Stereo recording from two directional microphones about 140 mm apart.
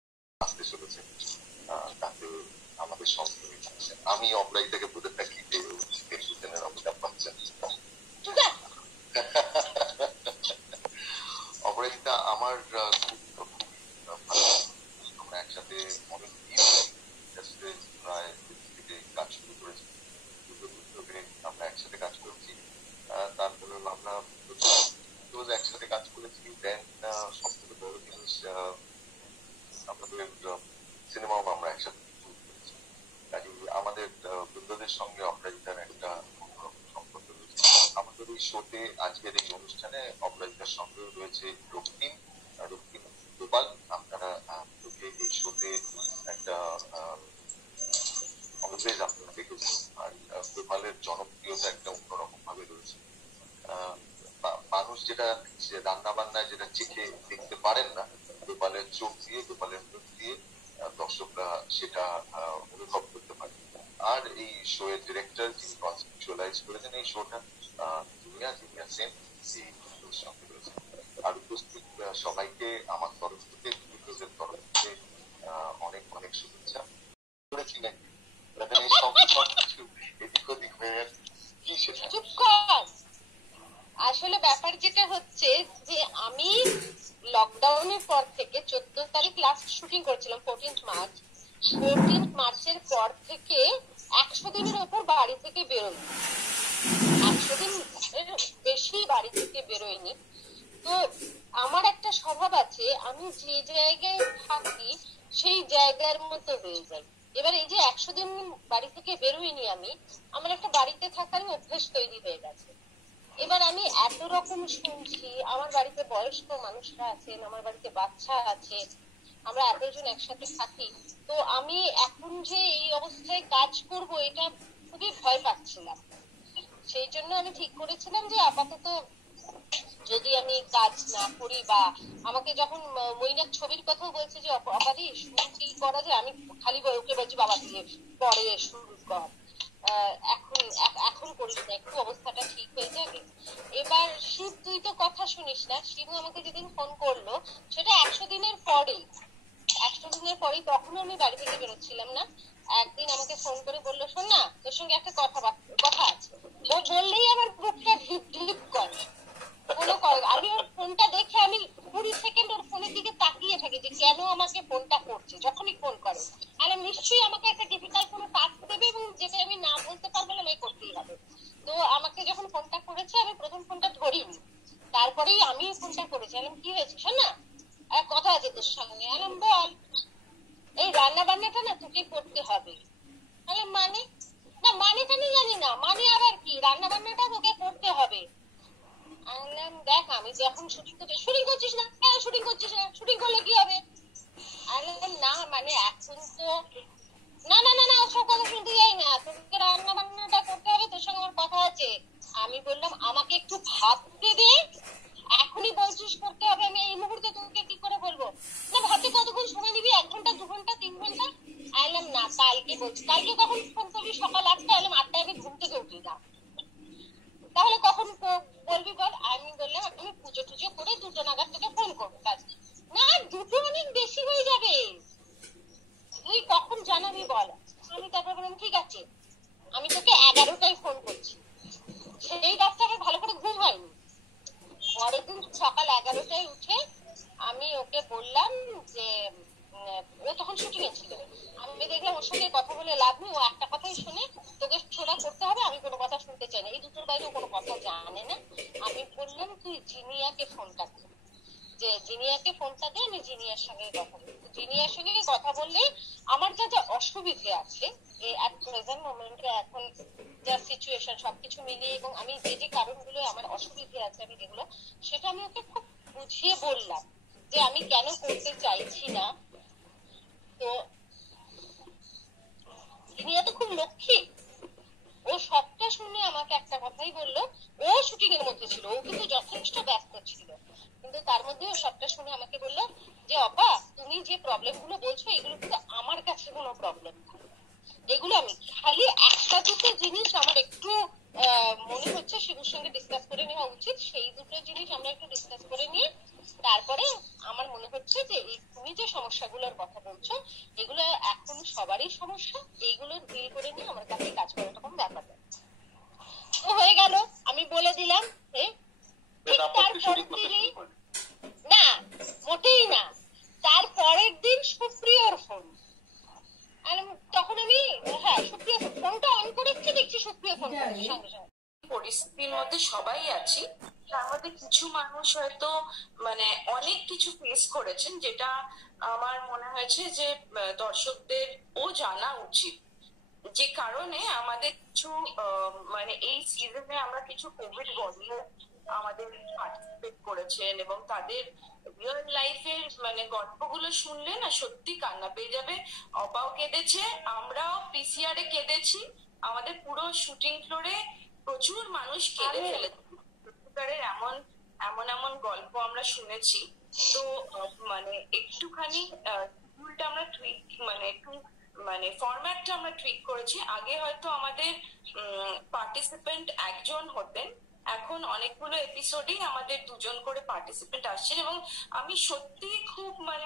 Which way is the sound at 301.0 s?
10° left (ahead or behind).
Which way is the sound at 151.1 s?
5° left (ahead or behind).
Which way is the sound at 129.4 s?
Centre (ahead or behind).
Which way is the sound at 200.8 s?
5° left (ahead or behind).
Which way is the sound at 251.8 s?
5° left (ahead or behind).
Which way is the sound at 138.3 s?
Centre (ahead or behind).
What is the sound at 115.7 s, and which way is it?
A woman's voice, 45° left (ahead or behind).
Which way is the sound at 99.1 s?
5° left (ahead or behind).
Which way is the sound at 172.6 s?
5° left (ahead or behind).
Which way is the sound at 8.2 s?
Centre (ahead or behind).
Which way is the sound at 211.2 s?
5° left (ahead or behind).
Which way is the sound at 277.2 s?
50° left (ahead or behind).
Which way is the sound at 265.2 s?
10° left (ahead or behind).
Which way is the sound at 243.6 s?
5° left (ahead or behind).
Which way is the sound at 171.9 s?
5° left (ahead or behind).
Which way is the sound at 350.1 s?
5° left (ahead or behind).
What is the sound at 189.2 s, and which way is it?
Telephone, 5° left (ahead or behind).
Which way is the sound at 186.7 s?
5° left (ahead or behind).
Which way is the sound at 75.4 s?
Centre (ahead or behind).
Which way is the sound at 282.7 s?
50° left (ahead or behind).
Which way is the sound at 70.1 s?
Centre (ahead or behind).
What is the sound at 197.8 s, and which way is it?
A child's voice, 5° left (ahead or behind).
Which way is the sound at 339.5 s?
Centre (ahead or behind).